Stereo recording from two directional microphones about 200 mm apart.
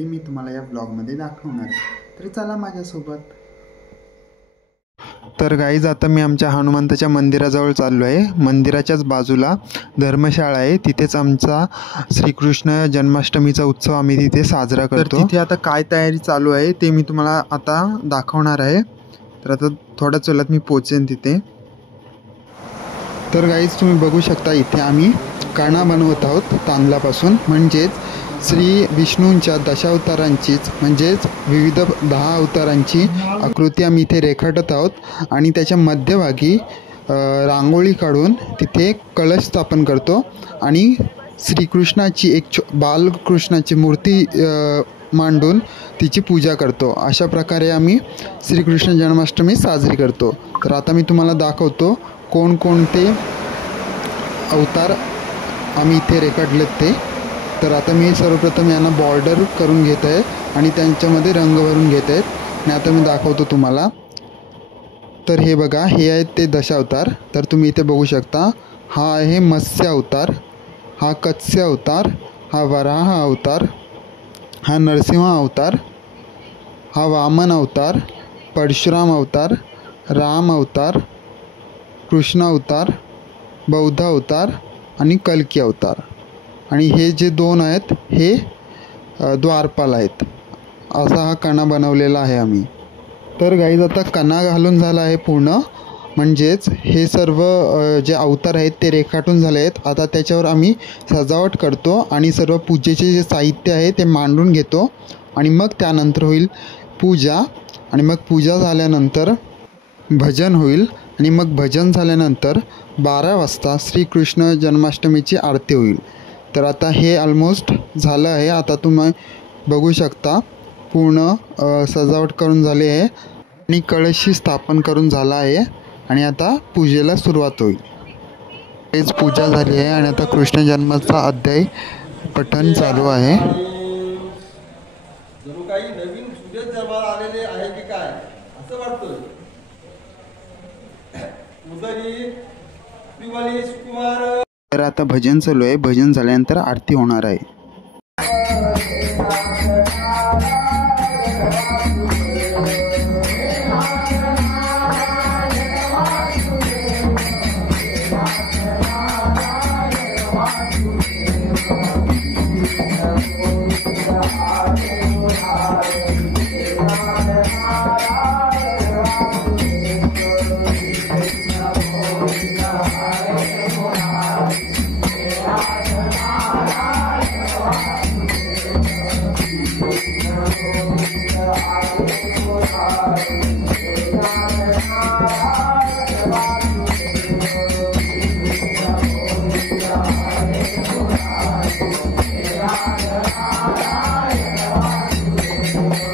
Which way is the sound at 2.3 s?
5° left (ahead or behind).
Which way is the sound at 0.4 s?
5° left (ahead or behind).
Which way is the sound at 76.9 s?
40° left (ahead or behind).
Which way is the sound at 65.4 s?
45° left (ahead or behind).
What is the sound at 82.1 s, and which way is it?
Speech, 40° left (ahead or behind).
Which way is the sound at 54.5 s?
45° left (ahead or behind).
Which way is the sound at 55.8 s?
45° left (ahead or behind).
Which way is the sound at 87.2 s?
40° left (ahead or behind).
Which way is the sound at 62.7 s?
45° left (ahead or behind).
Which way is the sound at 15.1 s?
20° left (ahead or behind).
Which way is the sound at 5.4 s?
45° left (ahead or behind).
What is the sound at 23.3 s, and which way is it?
Speech, 45° left (ahead or behind).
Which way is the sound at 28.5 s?
45° left (ahead or behind).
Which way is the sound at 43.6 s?
45° left (ahead or behind).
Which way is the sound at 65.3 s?
45° left (ahead or behind).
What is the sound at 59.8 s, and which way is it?
Speech, 45° left (ahead or behind).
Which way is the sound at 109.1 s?
40° left (ahead or behind).